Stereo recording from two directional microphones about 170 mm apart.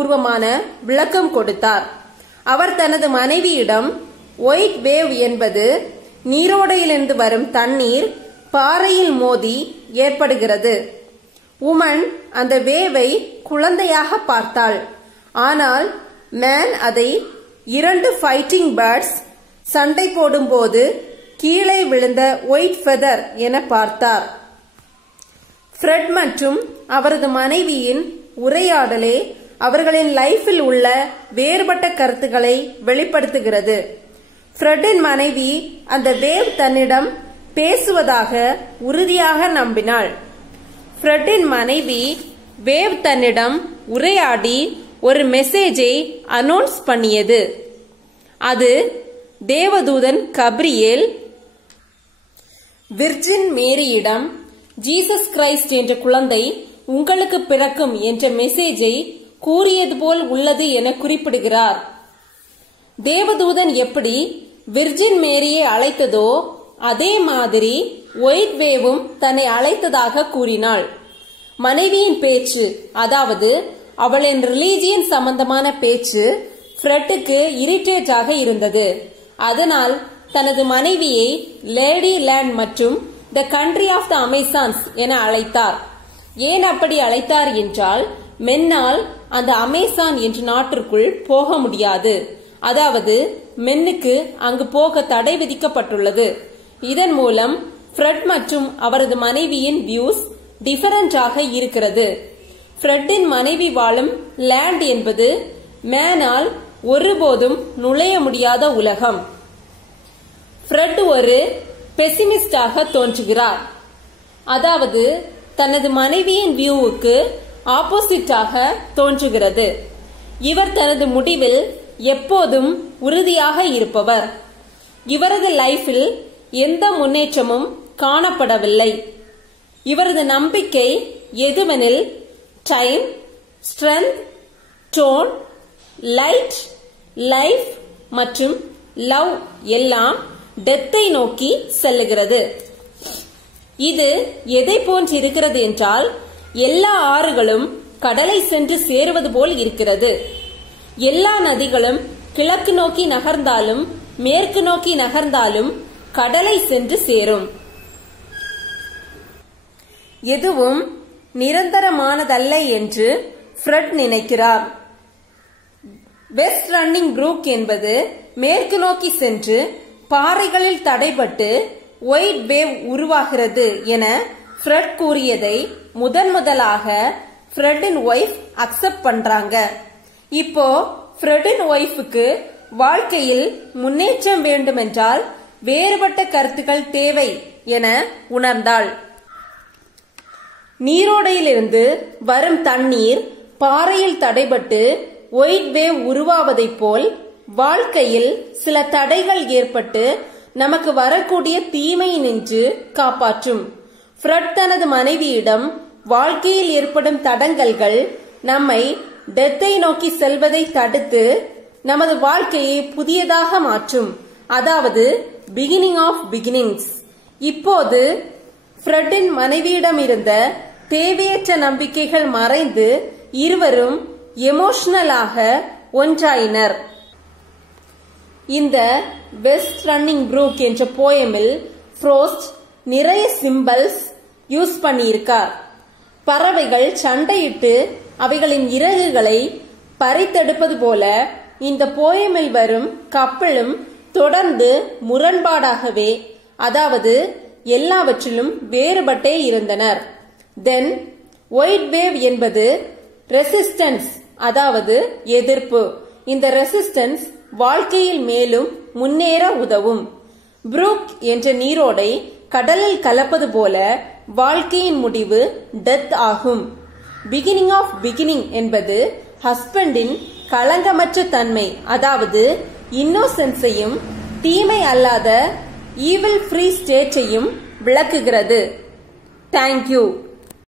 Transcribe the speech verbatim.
பூர்வமான விளக்கம் கொடுத்தார். அவர் தனது மனைவியிடம் ஒயிட் வேவ் என்பது நீரோடையிலிருந்து வரும் தண்ணீர் பாறையில் மோதி ஏற்படுகிறது. உமன் அந்த வேவை குழந்தையாக பார்த்தாள். ஆனால் மேன் அதை இரண்டு ஃபைட்டிங் பேர்ட்ஸ் சண்டை போடும் போது கீழே விழுந்த ஒயிட் ஃபெதர் என பார்த்தார். ஃப்ரெட் மற்றும் அவரது மனைவியின் உரையாடலே அவர்களின் லைஃபில் உள்ள வேறுபட்ட கருத்துக்களை வெளிப்படுத்துகிறது. ஃப்ரெட்டின் மனைவி அந்த வேவ் தன்னிடம் பேசுவதாக உறுதியாக நம்பினாள். ஃப்ரெட்டின் மனைவி வேவ் தன்னிடம் உரையாடி ஒரு மெசேஜை அனௌன்ஸ் பண்ணியது. அது தேவதூதன் கப்ரியேல் விர்ஜின் மேரியிடம் ஜீசஸ் கிரைஸ்ட் என்ற குழந்தை உங்களுக்கு பிறக்கும் என்ற மெசேஜை கூறியது போல் உள்ளது என குறிப்பிடுகிறார். தேவதூதன் எப்படி விர்ஜின் மேரியை அழைத்ததோ அதே மாதிரி ஒயிட் வேவும் தன்னை அழைத்ததாக கூறினாள். மனைவியின் பேச்சு, அதாவது அவளின் ரிலீஜியன் சம்பந்தமான பேச்சு ஃப்ரெட்டுக்கு இரிட்டேட் ஆக இருந்தது. அதனால் தனது மனைவியை லேடி லேண்ட் மற்றும் the country of the Amazon's என அழைத்தார். ஏன் அப்படி அழைத்தார் என்றால், மென்னால் அந்த அமேசான் என்ற நாட்டிற்குள் போக முடியாது. அதாவது மென்னுக்கு அங்கு போக தடை விதிக்கப்பட்டுள்ளது. இதன் மூலம் ஃப்ரெட் மற்றும் அவரது மனைவியின் வியூஸ் டிஃபரண்ட் ஆக இருக்கிறது. ஃப்ரெட்டின் மனைவி வாழும் லேண்ட் என்பது மேனால் ஒருபோதும் நுழைய முடியாத உலகம். ஃப்ரெட் ஒரு பெசிமிஸ்டாக தோன்றுகிறார். அதாவது தனது மனைவியின் வியூவுக்கு ஆப்போசிட்டாக தோன்றுகிறது. இவர் தனது முடிவில் எப்போதும் உறுதியாக இருப்பவர். இவரது லைஃபில் எந்த முன்னேற்றமும் காணப்படவில்லை. இவரது நம்பிக்கை எதுவெனில் time, strength, tone, light, life மற்றும் லவ் எல்லாம் டெத்தை நோக்கி செல்லுகிறது. இது எதை போன்று இருக்கிறது என்றால், எல்லா ஆறுகளும் கடலை சென்று சேருவது போல் இருக்கிறது. எல்லா நதிகளும் கிழக்கு நோக்கி நகர்ந்தாலும் மேற்கு நோக்கி நகர்ந்தாலும் கடலை சென்று சேரும். எதுவும் நிரந்தரமானதல்ல என்று ஃப்ரெட் நினைக்கிறார். வெஸ்ட் ரன்னிங் ப்ரூக் என்பது மேற்கு நோக்கி சென்று பாறைகளில் தடைபட்டு ஒயிட் வேவ் உருவாகிறது என ஃப்ரெட் கூறியதை முதன் முதலாக ஃப்ரெட்டின் ஒய்ஃப் அக்செப்ட் பண்றாங்க. இப்போ ஃப்ரெட்டின் ஒய்ஃபுக்கு வாழ்க்கையில் முன்னேற்றம் வேண்டுமென்றால் வேறுபட்ட கருத்துக்கள் தேவை என உணர்ந்தாள். நீரோடையிலிருந்து வரும் தண்ணீர் பாறையில் தடைபட்டு ஒயிட் வேவ் உருவாவதை போல் வாழ்க்கையில் சில தடைகள் ஏற்பட்டு நமக்கு வரக்கூடிய தீமை நின்று காப்பாற்றும். ஃப்ரெட் தனது மனைவியிடம் வாழ்க்கையில் ஏற்படும் தடங்கல்கள் நம்மை டெத்தை நோக்கி செல்வதை தடுத்து நமது வாழ்க்கையை புதியதாக மாற்றும். அதாவது பிகினிங் ஆஃப் பிகினிங்ஸ். இப்போது ஃப்ரெட்டின் மனைவியிடம் இருந்த தேவையற்ற நம்பிக்கைகள் மறைந்து இருவரும் எமோஷனலாக ஒன்றாயினர். இந்த வெஸ்ட் ரன்னிங் ப்ரூக் என்ற போயமில் ஃப்ரோஸ்ட் நிறைய சிம்பல்ஸ் யூஸ் பண்ணியிருக்கார். பறவைகள் சண்டையிட்டு அவைகளின் இறகுகளை பறித்தெடுப்பது போல இந்த போயமில் வரும் கப்பலும் தொடர்ந்து முரண்பாடாகவே, அதாவது எல்லாவற்றிலும் வேறுபட்டே இருந்தனர். தென் ஒயிட் வேவ் என்பது ரெசிஸ்டன்ஸ், அதாவது எதிர்ப்பு. இந்த ரெசிஸ்டன்ஸ் வாழ்க்கையில் மேலும் முன்னேற உதவும். ப்ரூக் என்ற நீரோடை கடலில் கலப்பது போல வாழ்க்கையின் முடிவு டெத் ஆகும். பிகினிங் ஆஃப் பிகினிங் என்பது ஹஸ்பண்டின் களங்கமற்ற தன்மை, அதாவது இன்னோசென்ஸையும் தீமை அல்லாத ஈவில் ஃப்ரீ ஸ்டேட்டையும் விளக்குகிறது. தேங்க்யூ.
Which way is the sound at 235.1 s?
15° right (ahead or behind).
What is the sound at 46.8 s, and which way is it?
A woman's voice, centre (ahead or behind).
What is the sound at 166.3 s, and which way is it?
A woman's voice, 20° left (ahead or behind).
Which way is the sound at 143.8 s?
30° left (ahead or behind).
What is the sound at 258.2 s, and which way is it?
A woman's voice, 20° right (ahead or behind).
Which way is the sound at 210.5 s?
20° right (ahead or behind).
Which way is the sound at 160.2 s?
15° left (ahead or behind).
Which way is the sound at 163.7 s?
15° left (ahead or behind).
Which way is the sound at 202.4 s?
40° right (ahead or behind).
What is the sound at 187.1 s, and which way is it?
A woman's voice, 20° left (ahead or behind).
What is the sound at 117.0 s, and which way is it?
A woman's voice, 30° left (ahead or behind).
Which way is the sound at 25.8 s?
15° right (ahead or behind).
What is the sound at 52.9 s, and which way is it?
A woman's voice, 15° left (ahead or behind).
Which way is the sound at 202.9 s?
25° right (ahead or behind).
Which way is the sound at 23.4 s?
15° right (ahead or behind).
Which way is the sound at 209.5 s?
20° right (ahead or behind).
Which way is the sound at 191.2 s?
40° right (ahead or behind).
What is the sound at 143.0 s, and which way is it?
Dog, 30° left (ahead or behind).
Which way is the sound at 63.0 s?
30° left (ahead or behind).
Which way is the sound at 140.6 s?
35° left (ahead or behind).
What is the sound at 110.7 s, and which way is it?
A woman's voice, 30° left (ahead or behind).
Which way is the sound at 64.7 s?
20° left (ahead or behind).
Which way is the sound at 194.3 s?
40° right (ahead or behind).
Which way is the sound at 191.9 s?
25° right (ahead or behind).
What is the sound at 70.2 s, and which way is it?
A woman's voice, 30° left (ahead or behind).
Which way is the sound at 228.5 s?
20° right (ahead or behind).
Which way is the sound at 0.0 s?
20° right (ahead or behind).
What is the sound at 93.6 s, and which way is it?
A woman's voice, 35° left (ahead or behind).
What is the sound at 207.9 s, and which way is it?
A woman's voice, 35° right (ahead or behind).